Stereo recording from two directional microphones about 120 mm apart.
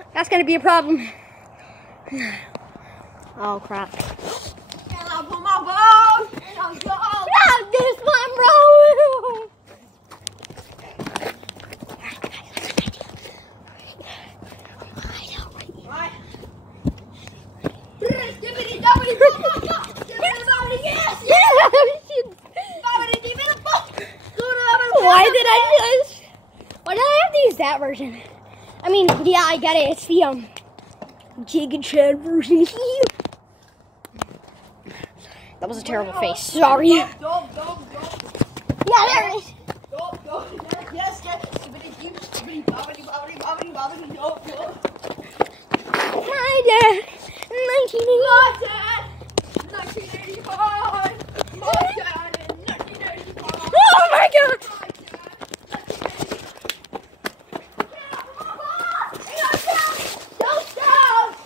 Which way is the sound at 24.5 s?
30° right (ahead or behind).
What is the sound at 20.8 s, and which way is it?
Children playing, 50° right (ahead or behind).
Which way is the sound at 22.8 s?
35° right (ahead or behind).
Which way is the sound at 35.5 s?
Centre (ahead or behind).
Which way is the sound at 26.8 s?
Centre (ahead or behind).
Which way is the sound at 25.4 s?
45° right (ahead or behind).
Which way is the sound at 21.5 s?
20° right (ahead or behind).